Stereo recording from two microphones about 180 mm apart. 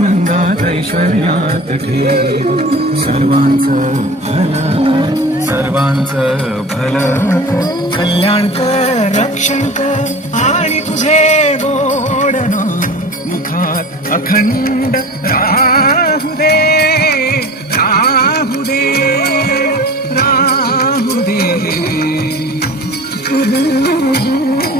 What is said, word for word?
मंगल ऐश्वर्यात ठेव सर्वांचं भलं सर्वांचं भलं कल्याण कर रक्षण कर आणि तुझे गोड मुखात अखंड राहू दे राहू दे राहू दे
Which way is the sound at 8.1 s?
30° left (ahead or behind).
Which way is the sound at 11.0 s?
40° left (ahead or behind).